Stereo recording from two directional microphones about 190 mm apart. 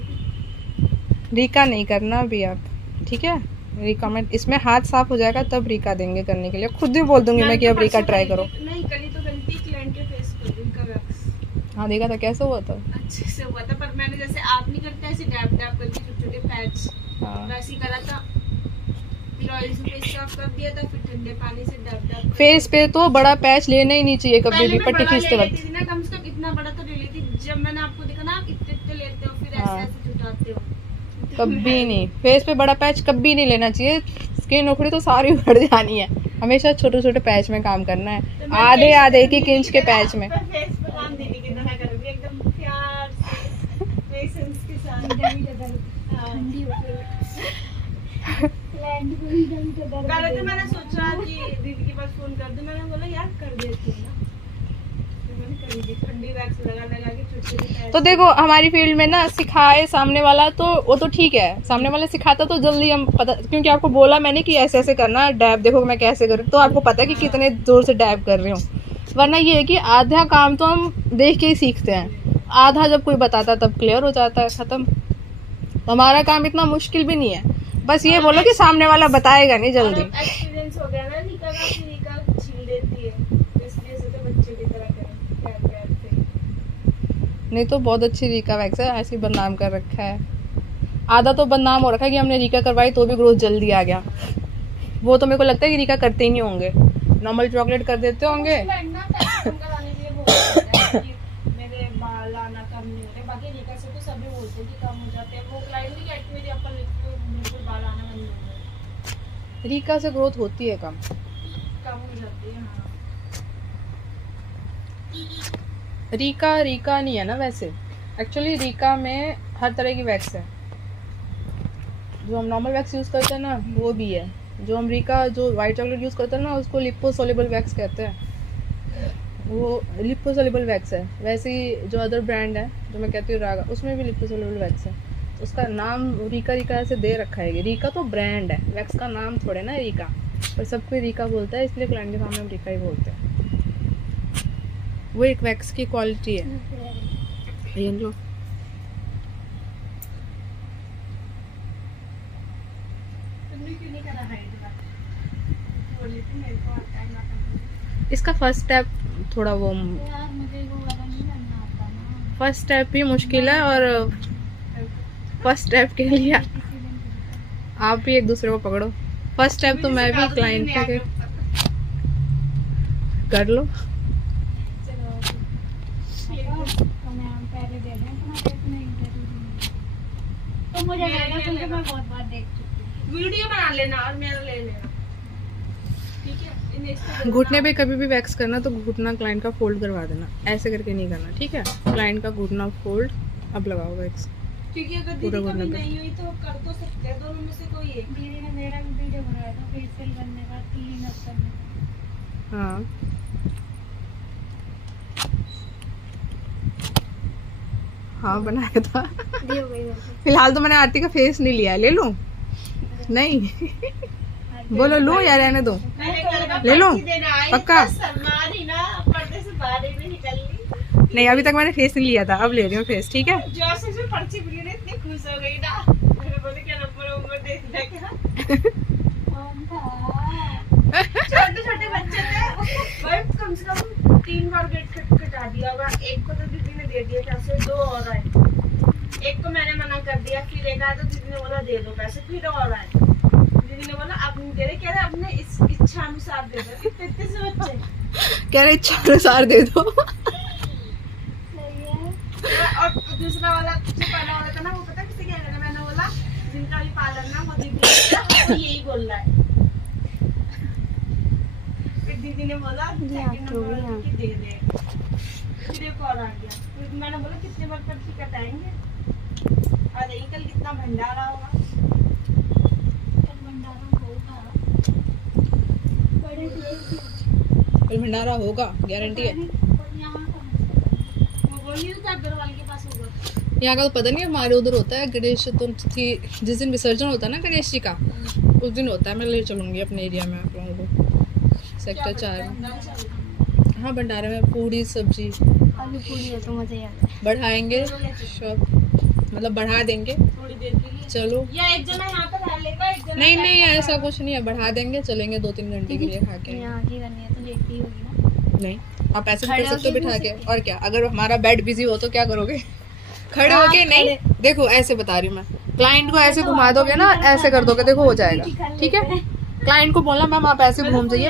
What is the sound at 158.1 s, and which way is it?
Speech, 10° right (ahead or behind).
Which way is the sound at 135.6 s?
10° right (ahead or behind).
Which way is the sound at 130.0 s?
10° right (ahead or behind).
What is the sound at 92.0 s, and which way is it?
Speech, 35° left (ahead or behind).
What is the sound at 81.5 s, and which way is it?
A child's voice, 40° left (ahead or behind).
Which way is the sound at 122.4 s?
10° right (ahead or behind).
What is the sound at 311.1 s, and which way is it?
Speech, 5° left (ahead or behind).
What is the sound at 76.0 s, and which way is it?
Speech, 40° left (ahead or behind).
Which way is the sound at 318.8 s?
25° right (ahead or behind).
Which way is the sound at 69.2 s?
35° left (ahead or behind).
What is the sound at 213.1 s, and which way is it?
A woman's voice, 15° left (ahead or behind).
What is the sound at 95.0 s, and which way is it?
A woman's voice, 5° right (ahead or behind).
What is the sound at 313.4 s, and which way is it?
A woman's voice, 45° right (ahead or behind).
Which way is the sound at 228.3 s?
10° left (ahead or behind).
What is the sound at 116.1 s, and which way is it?
A woman's voice, centre (ahead or behind).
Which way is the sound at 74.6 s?
Centre (ahead or behind).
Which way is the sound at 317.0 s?
15° right (ahead or behind).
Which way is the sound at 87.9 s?
45° left (ahead or behind).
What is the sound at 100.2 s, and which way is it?
Cough, 20° right (ahead or behind).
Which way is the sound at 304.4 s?
35° right (ahead or behind).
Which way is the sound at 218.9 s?
5° left (ahead or behind).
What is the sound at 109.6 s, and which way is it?
A woman's voice, 10° right (ahead or behind).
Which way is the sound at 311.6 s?
60° right (ahead or behind).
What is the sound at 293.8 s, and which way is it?
Speech, 40° right (ahead or behind).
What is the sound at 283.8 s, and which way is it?
Speech, 35° right (ahead or behind).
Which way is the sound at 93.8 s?
5° right (ahead or behind).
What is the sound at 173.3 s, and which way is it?
Speech, 10° right (ahead or behind).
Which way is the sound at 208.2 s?
15° left (ahead or behind).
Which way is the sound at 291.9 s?
35° right (ahead or behind).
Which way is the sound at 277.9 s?
30° right (ahead or behind).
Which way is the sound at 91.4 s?
35° left (ahead or behind).